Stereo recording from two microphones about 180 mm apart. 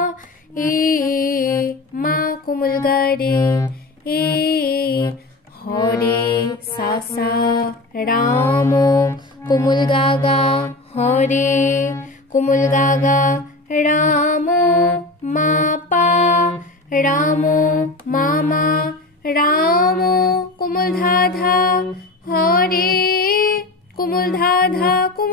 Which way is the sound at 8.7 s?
20° left (ahead or behind).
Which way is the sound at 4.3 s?
60° left (ahead or behind).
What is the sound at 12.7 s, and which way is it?
Music, 45° left (ahead or behind).